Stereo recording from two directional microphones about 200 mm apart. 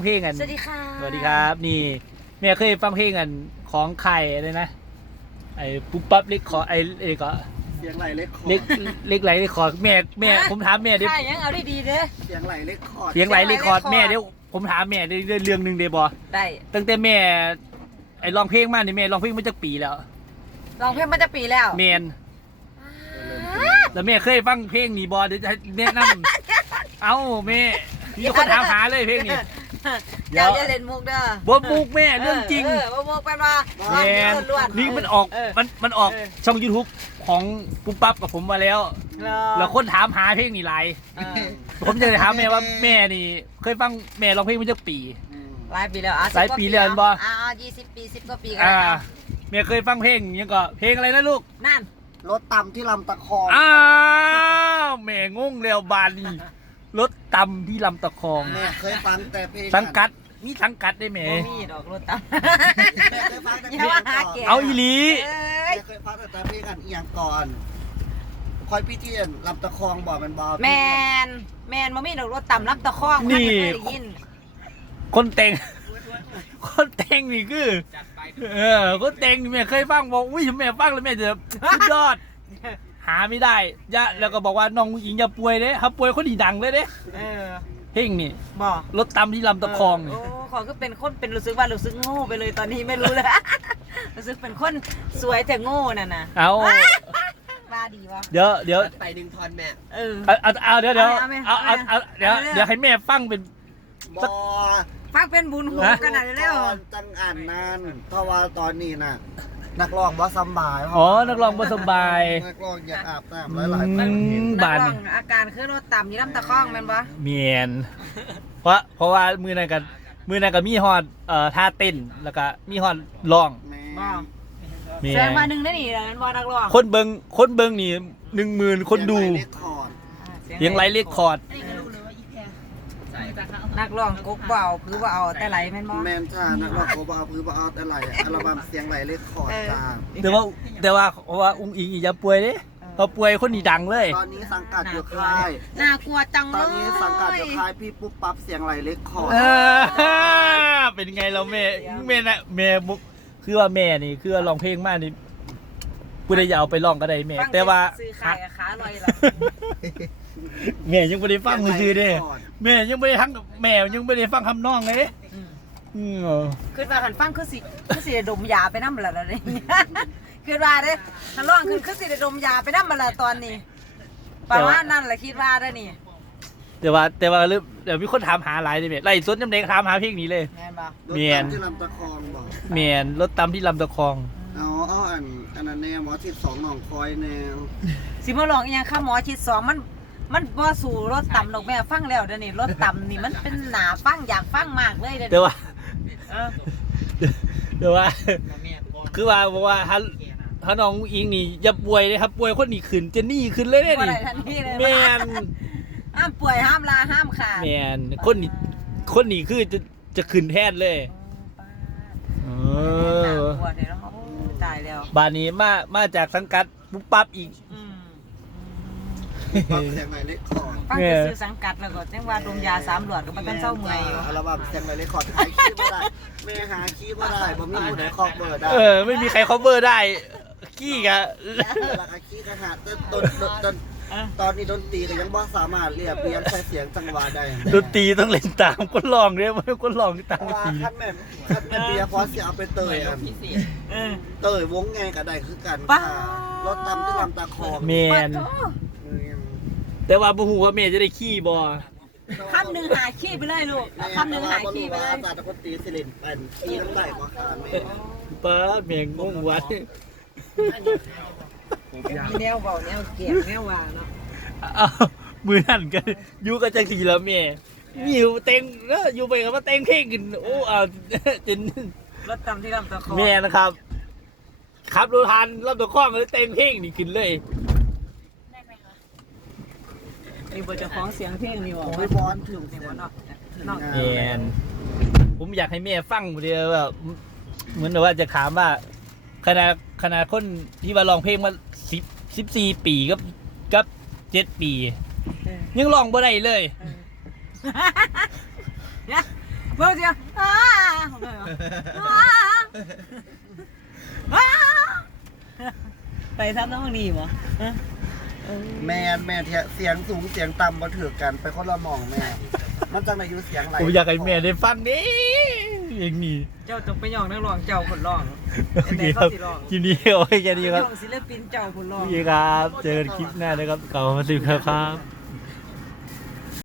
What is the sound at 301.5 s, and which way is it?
Speech, 60° right (ahead or behind).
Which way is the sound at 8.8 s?
15° right (ahead or behind).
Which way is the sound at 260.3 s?
25° right (ahead or behind).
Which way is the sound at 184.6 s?
45° right (ahead or behind).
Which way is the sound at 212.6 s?
20° right (ahead or behind).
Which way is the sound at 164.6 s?
35° right (ahead or behind).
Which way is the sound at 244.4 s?
30° right (ahead or behind).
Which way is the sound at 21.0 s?
Centre (ahead or behind).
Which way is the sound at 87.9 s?
20° right (ahead or behind).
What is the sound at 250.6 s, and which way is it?
Speech, 55° right (ahead or behind).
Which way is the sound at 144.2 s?
15° right (ahead or behind).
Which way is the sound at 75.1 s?
10° right (ahead or behind).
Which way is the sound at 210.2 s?
40° right (ahead or behind).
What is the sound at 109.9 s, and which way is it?
A man's voice, 20° right (ahead or behind).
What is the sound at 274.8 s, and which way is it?
A man's voice, 20° right (ahead or behind).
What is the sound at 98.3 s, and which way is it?
A man's voice, 10° right (ahead or behind).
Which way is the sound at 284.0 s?
15° right (ahead or behind).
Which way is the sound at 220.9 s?
10° right (ahead or behind).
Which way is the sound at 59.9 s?
15° right (ahead or behind).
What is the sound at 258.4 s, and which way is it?
Speech, 35° right (ahead or behind).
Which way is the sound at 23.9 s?
15° right (ahead or behind).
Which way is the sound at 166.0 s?
20° right (ahead or behind).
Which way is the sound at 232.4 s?
25° right (ahead or behind).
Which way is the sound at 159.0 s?
20° right (ahead or behind).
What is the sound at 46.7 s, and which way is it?
Speech, 15° right (ahead or behind).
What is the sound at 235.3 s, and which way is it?
Speech, 30° right (ahead or behind).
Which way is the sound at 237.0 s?
5° right (ahead or behind).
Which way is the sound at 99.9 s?
Centre (ahead or behind).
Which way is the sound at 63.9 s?
5° left (ahead or behind).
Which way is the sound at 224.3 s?
30° right (ahead or behind).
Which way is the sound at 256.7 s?
40° right (ahead or behind).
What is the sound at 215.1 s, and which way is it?
Speech, 25° right (ahead or behind).